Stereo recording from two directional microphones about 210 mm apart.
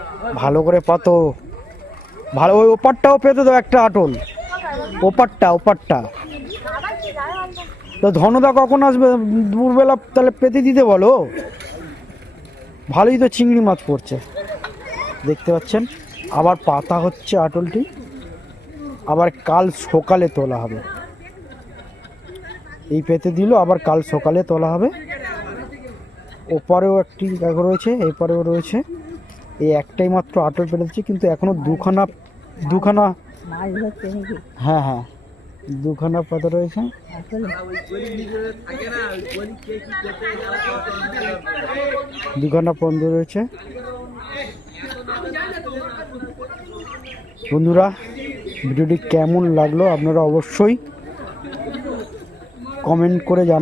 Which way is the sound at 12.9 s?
5° left (ahead or behind).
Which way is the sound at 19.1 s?
5° left (ahead or behind).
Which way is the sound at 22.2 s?
55° left (ahead or behind).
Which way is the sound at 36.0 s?
15° left (ahead or behind).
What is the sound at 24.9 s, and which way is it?
Chatter, 55° left (ahead or behind).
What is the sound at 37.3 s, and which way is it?
A man's voice, 55° left (ahead or behind).